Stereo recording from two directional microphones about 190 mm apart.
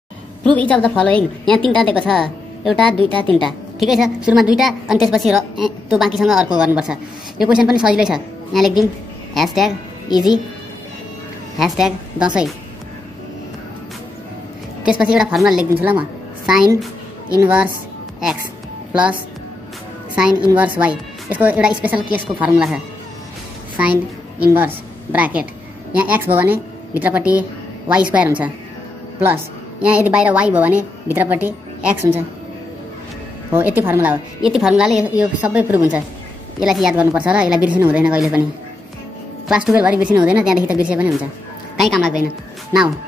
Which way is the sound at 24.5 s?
10° right (ahead or behind).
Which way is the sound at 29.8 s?
5° right (ahead or behind).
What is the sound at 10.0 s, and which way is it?
Speech, 20° left (ahead or behind).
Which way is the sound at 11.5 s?
Centre (ahead or behind).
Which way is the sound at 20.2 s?
5° right (ahead or behind).